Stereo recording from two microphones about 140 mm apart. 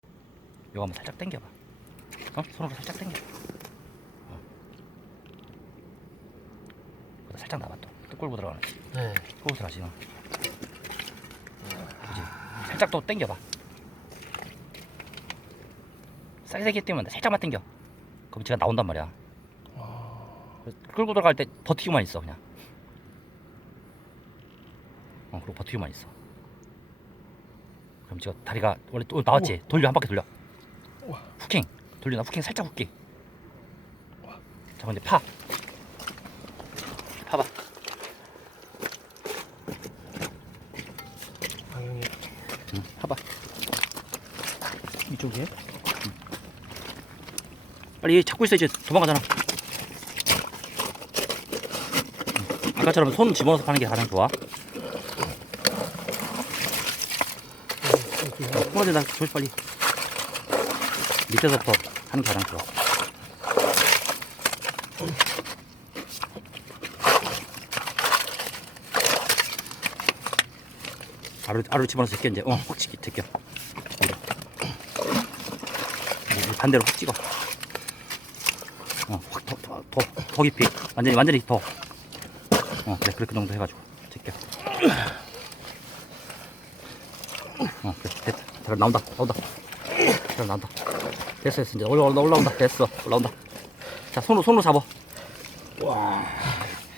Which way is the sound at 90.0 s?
25° left (ahead or behind).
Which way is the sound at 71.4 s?
15° left (ahead or behind).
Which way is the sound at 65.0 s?
5° right (ahead or behind).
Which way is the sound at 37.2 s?
Centre (ahead or behind).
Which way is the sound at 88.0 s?
20° left (ahead or behind).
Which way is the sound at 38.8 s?
35° right (ahead or behind).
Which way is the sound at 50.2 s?
80° left.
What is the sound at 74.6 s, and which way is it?
Pig, centre (ahead or behind).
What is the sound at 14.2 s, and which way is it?
Boat, 90° left.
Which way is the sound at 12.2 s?
5° right (ahead or behind).